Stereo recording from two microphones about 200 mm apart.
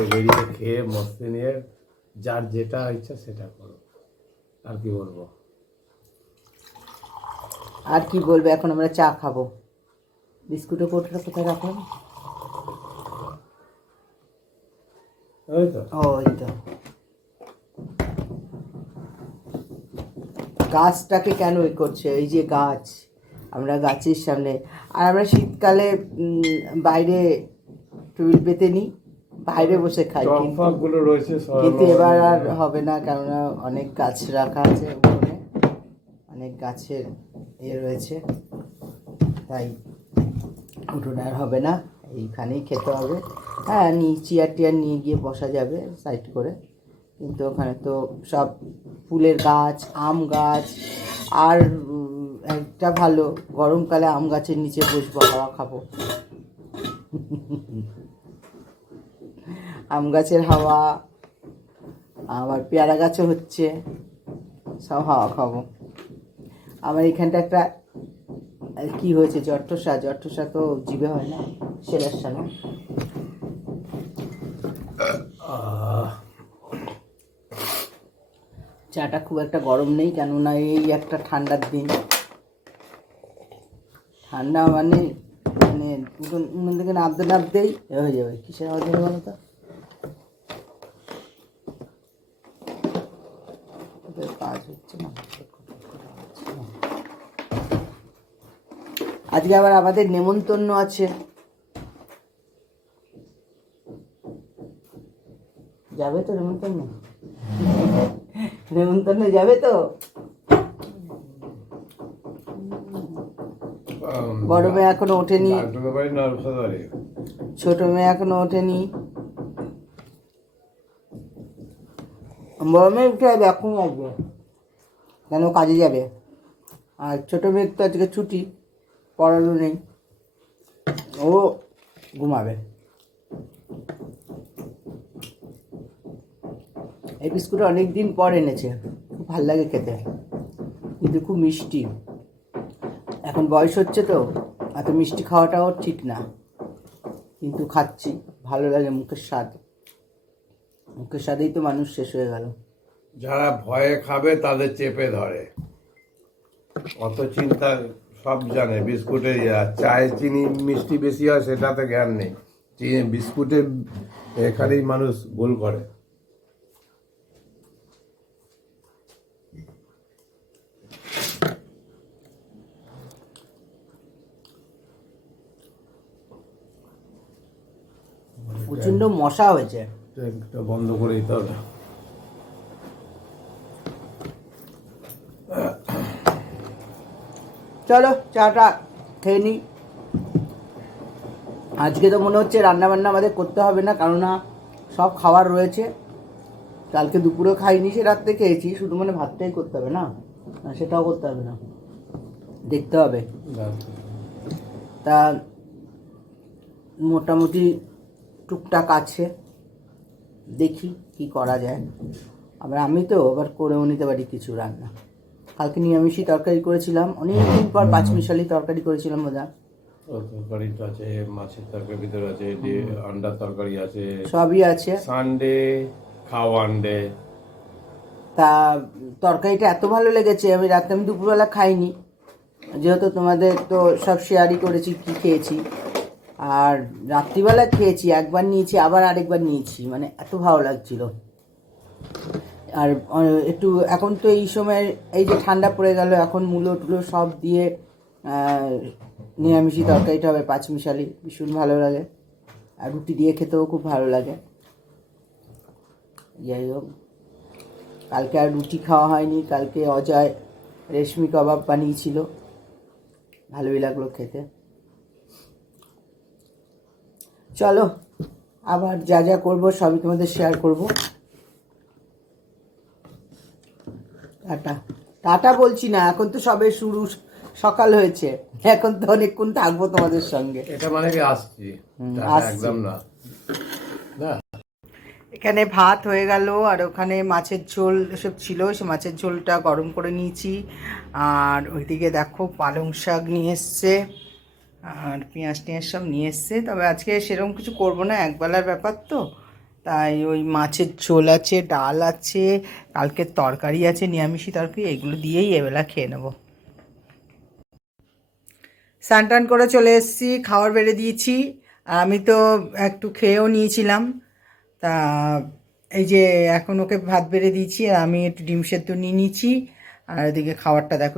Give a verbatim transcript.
বেরিয়ে খেয়ে মস্তি নিয়ে যার যেটা ইচ্ছা সেটা করো। আর কি বলবো, আর কি বলবো, এখন আমরা চা খাবো। বিস্কুটের কোটটা কোথায় রাখলাম? ওই তো ওই তো গাছটাকে কেন ওই করছে? এই যে গাছ, আমরা গাছের সামনে, আর আমরা শীতকালে বাইরে টুল পেতে নিই, বাইরে বসে খাই, কিন্তু এবার আর হবে না, কেননা অনেক গাছ রাখা আছে ওখানে, অনেক গাছের ইয়ে রয়েছে, তাই উঠোনে আর হবে না, এইখানেই খেতে হবে। হ্যাঁ, নিয়ে চেয়ার টিয়ার নিয়ে গিয়ে বসা যাবে সাইড করে, কিন্তু ওখানে তো সব ফুলের গাছ, আম গাছ, আর একটা ভালো গরমকালে আম গাছের নিচে বসবো, হাওয়া খাবো। আম গাছের হাওয়া, আবার পেয়ারা গাছও হচ্ছে, সব হাওয়া খাবো। আমার এখানটা একটা কি হয়েছে, জট্টসা, জট্টসা তো জিভে হয় না, সেলাসা না। চাটা খুব একটা গরম নেই, কেননা এই একটা ঠান্ডার দিন, ঠান্ডা মানে মানে উনুন থেকে নামতে নামতেই হয়ে যাবে। কিসের আওয়াজ হবে বলো তো? কাজ হচ্ছে না। আজকে আবার আমাদের নেমন্তন্ন আছে, যাবে তো নেমন্তন্ন? নেমন্তন্ন যাবে তো? বড় মেয়ে এখনো ওঠেনি, ছোট মেয়ে এখনো ওঠেনি, বড় মেয়ে উঠে যাবে, এখন আসবে, কেন কাজে যাবে, আর ছোট মেয়ের তো আজকে ছুটি, পড়ানো নেই, ও ঘুমাবে। এই বিস্কুট অনেক দিন পর এনেছে, খুব ভালো লাগে খেতে, কিন্তু খুব মিষ্টি। এখন বয়স হচ্ছে তো, এত মিষ্টি খাওয়াটাও ঠিক না, কিন্তু খাচ্ছি, ভালো লাগে, মুখের স্বাদ, মুখের স্বাদেই তো মানুষ শেষ হয়ে গেল। যারা ভয়ে খাবে তাদের চেপে ধরে, অত চিন্তা, সব জানে বিস্কুটের চায়ে চিনি মিষ্টি বেশি হয় সেটাতে জ্ঞান নেই, চিনি বিস্কুটের এখানেই মানুষ ভুল করে। প্রচন্ড মশা হয়েছে, ট্যাঙ্কটা বন্ধ করে দিতে হবে। চলো চাটা খেয়ে নিই। আজকে তো মনে হচ্ছে রান্না বান্না আমাদের করতে হবে না, কেননা সব খাবার রয়েছে। কালকে দুপুরে খাইনি, সে রাত্রে খেয়েছি, শুধু মানে ভাতটাই করতে হবে না, সেটাও করতে হবে না, দেখতে হবে। তা মোটামুটি টুকটাক আছে, দেখি কি করা যায়। আবার আমি তো আবার করেও নিতে পারি কিছু রান্না। কালকে নিরামিষই তরকারি করেছিলাম, অনেকদিন পর পাঁচমিশালি তরকারি করেছিলাম বোধ হয়। তরকারি তো আছে, মাছের তরকারি ভিতরে আছে, আন্ডার তরকারি আছে, সবই আছে। সানডে খাও আন্ডে। তা তরকারিটা এত ভালো লেগেছে, আমি রাতে আমি দুপুরবেলা খাইনি, যেহেতু তোমাদের তো সব শেয়ারই করেছি কি খেয়েছি। আর রাত্রিবেলা খেয়েছি, একবার নিয়েছি আবার আরেকবার নিয়েছি, মানে এত ভালো লাগছিল। আর একটু এখন তো এই সময় এই যে ঠান্ডা পড়ে গেল, এখন মূলো টুলো সব দিয়ে নিরামিষি তরকারিটা হবে পাঁচমিশালি, ভীষণ ভালো লাগে। আর রুটি দিয়ে খেতেও খুব ভালো লাগে। যাই হোক, কালকে আর রুটি খাওয়া হয়নি, কালকে অজয় রেশমি কাবাব বানিয়েছিল, ভালোই লাগলো খেতে। চলো আবার যা যা করবো সবই তোমাদের শেয়ার করবো। টাটা টাটা বলছি না, এখন তো সবে শুরু, সকাল হয়েছে, এখন তো অনেকক্ষণ থাকবো তোমাদের সঙ্গে। এটা মানে কি আসছি একদম না। এখানে ভাত হয়ে গেল, আর ওখানে মাছের ঝোল এসব ছিল, সে মাছের ঝোলটা গরম করে নিয়েছি। আর ওইদিকে দেখো পালং শাক নিয়ে এসছে, আর পেঁয়াজ টিয়াজ সব নিয়ে এসছে। তবে আজকে সেরকম কিছু করবো না, একবেলার ব্যাপার তো, তাই ওই মাছের ঝোল আছে, ডাল আছে, কালকের তরকারি আছে, নিরামিষি তরকারি, এগুলো দিয়েই এবেলা খেয়ে নেবো। স্নান টান করে চলে এসেছি, খাবার বেড়ে দিয়েছি, আমি তো একটু খেয়েও নিয়েছিলাম। তা এই যে এখন ওকে ভাত বেড়ে দিয়েছি, আর আমি একটু ডিম সেদ্ধ নিয়ে নিয়েছি, আর এদিকে খাবারটা দেখো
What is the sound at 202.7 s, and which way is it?
A woman's voice, 15° right (ahead or behind).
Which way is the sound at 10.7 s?
15° right (ahead or behind).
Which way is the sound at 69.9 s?
15° right (ahead or behind).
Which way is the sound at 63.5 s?
Centre (ahead or behind).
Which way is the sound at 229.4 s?
15° right (ahead or behind).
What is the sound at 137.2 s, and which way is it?
Speech, 15° right (ahead or behind).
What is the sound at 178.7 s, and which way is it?
Speech, 15° right (ahead or behind).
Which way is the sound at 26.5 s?
Centre (ahead or behind).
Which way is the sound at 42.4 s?
Centre (ahead or behind).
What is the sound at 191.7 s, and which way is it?
A woman's voice, 15° right (ahead or behind).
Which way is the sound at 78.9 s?
10° right (ahead or behind).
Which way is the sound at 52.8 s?
15° right (ahead or behind).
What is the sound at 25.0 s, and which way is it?
Speech, centre (ahead or behind).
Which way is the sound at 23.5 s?
15° right (ahead or behind).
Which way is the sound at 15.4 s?
15° left (ahead or behind).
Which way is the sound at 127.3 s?
15° right (ahead or behind).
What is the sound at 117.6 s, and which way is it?
Speech, 15° right (ahead or behind).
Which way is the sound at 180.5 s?
15° left (ahead or behind).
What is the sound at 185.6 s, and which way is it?
Throat clearing, centre (ahead or behind).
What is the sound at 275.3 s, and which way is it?
Speech, 20° right (ahead or behind).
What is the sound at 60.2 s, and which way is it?
Speech, centre (ahead or behind).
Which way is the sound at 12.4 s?
15° left (ahead or behind).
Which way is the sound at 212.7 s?
15° right (ahead or behind).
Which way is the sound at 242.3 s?
15° right (ahead or behind).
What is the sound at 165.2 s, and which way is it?
A man's voice, centre (ahead or behind).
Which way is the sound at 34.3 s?
15° right (ahead or behind).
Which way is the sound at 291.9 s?
15° left (ahead or behind).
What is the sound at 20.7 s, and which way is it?
Speech, 15° right (ahead or behind).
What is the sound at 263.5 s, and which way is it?
Speech, 15° right (ahead or behind).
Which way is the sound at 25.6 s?
15° right (ahead or behind).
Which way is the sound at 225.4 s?
Centre (ahead or behind).